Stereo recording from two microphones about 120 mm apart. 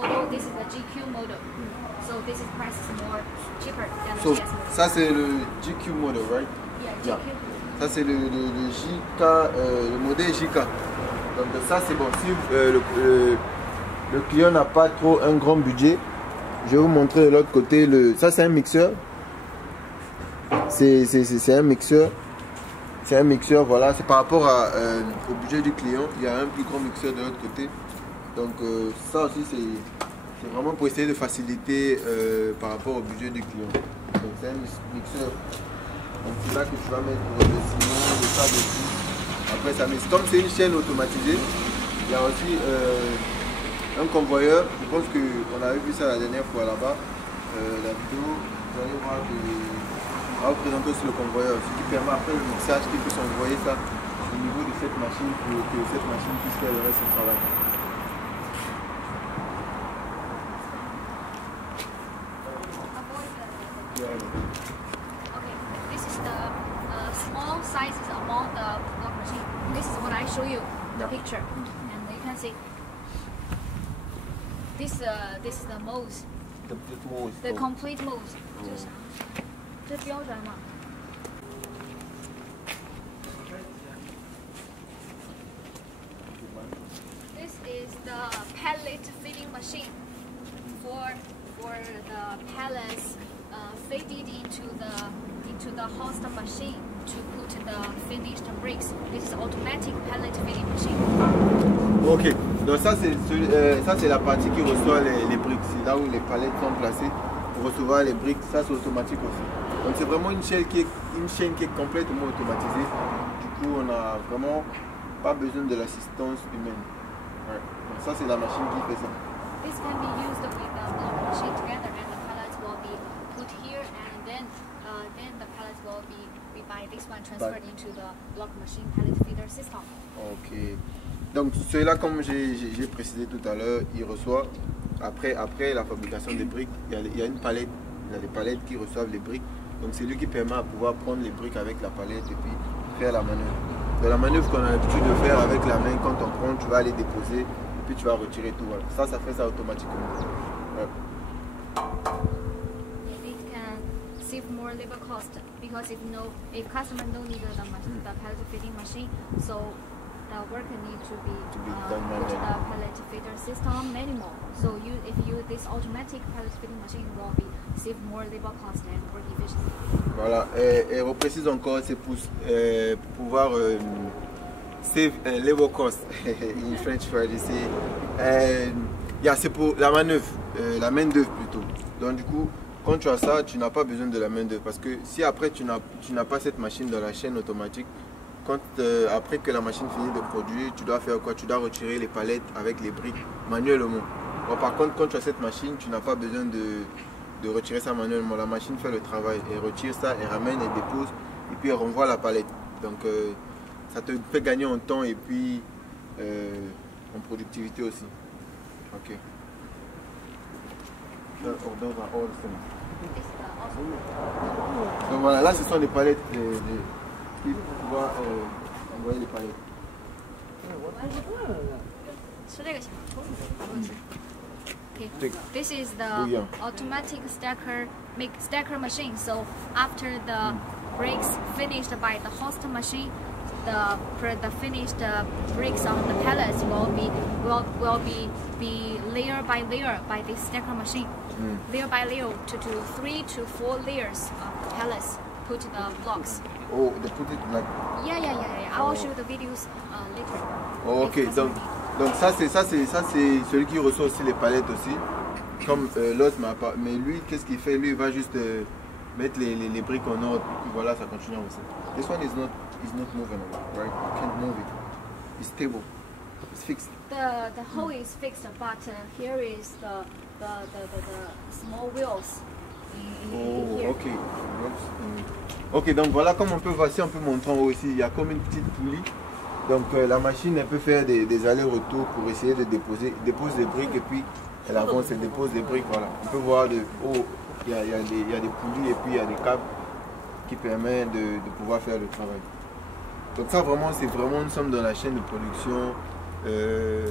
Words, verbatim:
Although this is the G Q model, so this is price is more cheaper than the so, G S model. Ça c'est le G Q model, right? Yeah, G Q. Yeah. Ça c'est le, le, le J K, euh, le modèle J K. Donc ça c'est bon. Si euh, le, le, le client n'a pas trop un grand budget, je vais vous montrer de l'autre côté. Le, ça c'est un mixeur. C'est un mixeur. C'est un mixeur, voilà. C'est par rapport à, euh, au budget du client. Il y a un plus grand mixeur de l'autre côté. Donc euh, ça aussi c'est vraiment pour essayer de faciliter euh, par rapport au budget du client. Donc c'est un mixeur. Donc c'est là que tu vas mettre le ciment, le sable dessus. Après ça mixe. Comme c'est une chaîne automatisée, il y a aussi euh, un convoyeur. Je pense qu'on avait vu ça la dernière fois là-bas. Euh, la vidéo, vous allez voir que on va vous présenter aussi le convoyeur, ce qui permet après le mixage qui peut s'envoyer ça au niveau de cette machine pour que cette machine puisse faire le reste du travail. Yeah. Okay, this is the uh, small sizes among the block machine. This is what I show you the yeah. picture, and you can see this. Uh, this is the molds. The, the, molds. the complete molds. Oh. 这标准嘛。This is the pallet fitting machine for for the pallets uh, fitted into the into the host machine to put the finished bricks. This is automatic pallet fitting machine. Ok, donc ça c'est euh, ça c'est la partie qui reçoit les, les briques. C'est là où les palettes sont placées pour recevoir les briques. Ça c'est automatique aussi. Donc c'est vraiment une chaîne, qui est, une chaîne qui est complètement automatisée. Du coup, on n'a vraiment pas besoin de l'assistance humaine. Ouais. Donc ça, c'est la machine qui fait ça. This can be used with the block machine together, and the pallets will be put here, and then uh, then the pallets will be, be by this one transferred But, into the block machine pallet feeder system. Ok. Donc cela, comme j'ai précisé tout à l'heure, il reçoit après après la fabrication des briques, il y a, il y a une palette, il y a des palettes qui reçoivent les briques. Donc c'est lui qui permet à pouvoir prendre les briques avec la palette et puis faire la manœuvre. De la manœuvre qu'on a l'habitude de faire avec la main, quand on prend, tu vas aller déposer et puis tu vas retirer tout. Voilà. Ça, ça fait ça automatiquement. Voilà. It can save more labor cost because if no, if customer don't need the, the pallet fitting machine, so the work needs to be, to be uh, done put to the pallet feeder system manual. So you, if you this automatic pallet fitting machine will be save more labor cost and work efficiency. Voilà, et, et on précise encore, c'est pour, euh, pour pouvoir euh, save uh, labor cost in French for you say. Euh, yeah, c'est pour la manœuvre, euh, la main d'œuvre plutôt. Donc du coup, quand tu as ça, tu n'as pas besoin de la main d'œuvre parce que si après tu n'as pas cette machine dans la chaîne automatique, quand euh, après que la machine finit de produire, tu dois faire quoi? Tu dois retirer les palettes avec les briques manuellement. Bon, par contre, quand tu as cette machine, tu n'as pas besoin de de retirer ça manuellement. La machine fait le travail et retire ça et ramène et dépose et puis elle renvoie la palette. Donc euh, ça te fait gagner en temps et puis euh, en productivité aussi. Ok. Donc voilà, là ce sont des palettes de, de, qui vont pouvoir euh, envoyer les palettes. Okay. This is the automatic stacker make stacker machine. So after the bricks finished by the host machine, the for the finished uh, bricks on the pallets will be will will be be layer by layer by this stacker machine. Mm. Layer by layer to to three to four layers of pallets put the blocks. Oh, they put it like. Yeah, yeah, yeah, yeah. I will show the videos uh, later. Oh, okay, donc. Donc ça c'est ça c'est ça c'est celui qui reçoit aussi les palettes aussi, comme euh, l'autre mais lui qu'est-ce qu'il fait? Lui il va juste euh, mettre les, les, les briques en ordre et puis voilà ça continue aussi. This one is not is not moving, right? You can't move it. It's stable. It's fixed. The the hole is fixed, but uh, here is the the, the the the small wheels. In, in, oh, in ok. Ok, donc voilà comme on peut voir ici, on peut montrer en haut aussi. Il y a comme une petite poulie. Donc euh, la machine elle peut faire des, des allers-retours pour essayer de déposer, dépose des briques et puis elle avance, elle dépose des briques, voilà. On peut voir de haut, il y a, il y a des, il y a des poulies et puis il y a des câbles qui permettent de, de pouvoir faire le travail. Donc ça vraiment c'est vraiment nous sommes dans la chaîne de production. Euh,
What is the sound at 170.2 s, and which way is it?
A man's voice, centre (ahead or behind).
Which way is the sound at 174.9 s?
5° right (ahead or behind).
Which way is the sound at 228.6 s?
10° right (ahead or behind).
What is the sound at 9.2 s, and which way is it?
Speech, 5° left (ahead or behind).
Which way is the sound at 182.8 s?
5° left (ahead or behind).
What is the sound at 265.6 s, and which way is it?
Speech, 10° right (ahead or behind).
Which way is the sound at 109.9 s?
20° right (ahead or behind).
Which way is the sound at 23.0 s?
15° left (ahead or behind).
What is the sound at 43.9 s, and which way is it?
Speech, centre (ahead or behind).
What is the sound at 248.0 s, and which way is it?
Speech, 5° right (ahead or behind).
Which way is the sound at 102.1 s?
10° right (ahead or behind).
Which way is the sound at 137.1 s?
5° right (ahead or behind).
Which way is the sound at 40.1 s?
Centre (ahead or behind).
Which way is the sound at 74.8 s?
Centre (ahead or behind).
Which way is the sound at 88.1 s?
5° right (ahead or behind).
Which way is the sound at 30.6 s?
5° left (ahead or behind).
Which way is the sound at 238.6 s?
10° right (ahead or behind).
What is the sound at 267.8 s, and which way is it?
Speech, centre (ahead or behind).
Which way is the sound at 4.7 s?
Centre (ahead or behind).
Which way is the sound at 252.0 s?
5° right (ahead or behind).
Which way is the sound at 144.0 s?
5° right (ahead or behind).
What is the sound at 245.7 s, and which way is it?
Speech, centre (ahead or behind).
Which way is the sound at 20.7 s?
25° left (ahead or behind).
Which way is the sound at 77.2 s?
Centre (ahead or behind).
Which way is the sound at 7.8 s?
5° left (ahead or behind).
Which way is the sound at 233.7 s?
10° right (ahead or behind).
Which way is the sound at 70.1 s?
5° right (ahead or behind).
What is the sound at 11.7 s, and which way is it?
Speech, 5° left (ahead or behind).